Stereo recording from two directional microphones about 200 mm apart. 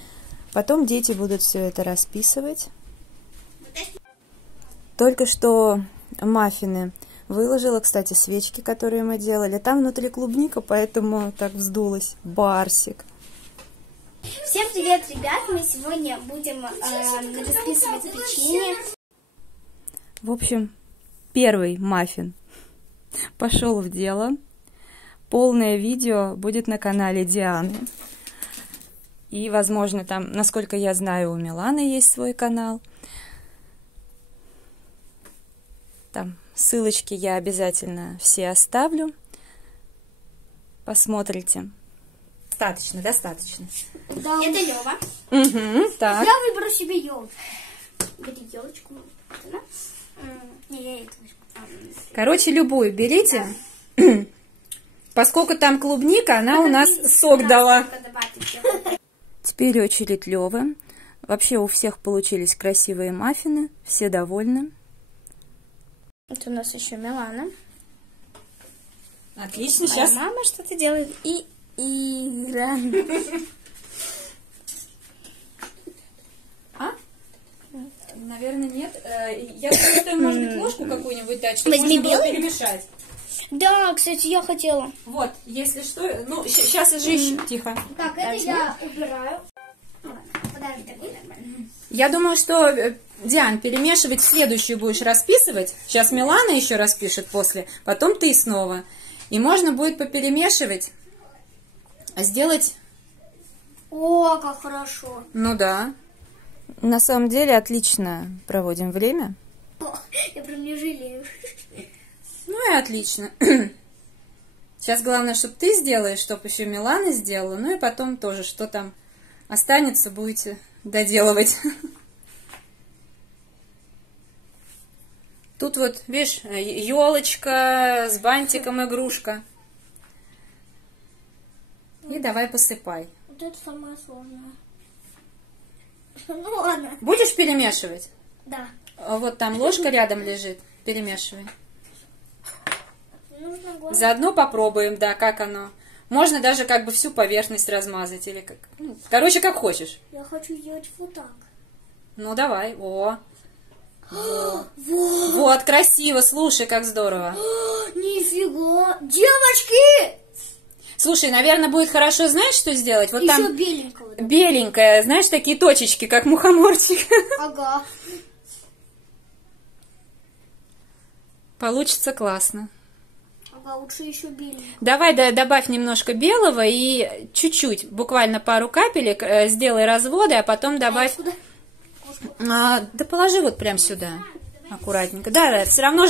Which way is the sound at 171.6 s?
Centre (ahead or behind).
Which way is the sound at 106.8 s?
15° left (ahead or behind).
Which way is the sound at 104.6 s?
15° right (ahead or behind).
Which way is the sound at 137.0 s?
10° right (ahead or behind).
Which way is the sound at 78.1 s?
40° right (ahead or behind).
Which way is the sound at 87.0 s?
20° right (ahead or behind).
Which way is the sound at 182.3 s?
10° right (ahead or behind).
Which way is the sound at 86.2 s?
Centre (ahead or behind).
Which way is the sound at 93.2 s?
15° right (ahead or behind).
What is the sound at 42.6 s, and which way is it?
A woman's voice, 10° right (ahead or behind).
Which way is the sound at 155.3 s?
25° right (ahead or behind).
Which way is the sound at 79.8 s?
35° right (ahead or behind).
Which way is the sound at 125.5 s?
15° right (ahead or behind).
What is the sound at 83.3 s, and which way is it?
A woman's voice, 30° right (ahead or behind).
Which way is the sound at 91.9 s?
10° right (ahead or behind).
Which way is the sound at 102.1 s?
20° right (ahead or behind).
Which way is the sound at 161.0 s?
20° right (ahead or behind).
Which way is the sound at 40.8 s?
5° left (ahead or behind).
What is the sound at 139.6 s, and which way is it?
Speech, 20° right (ahead or behind).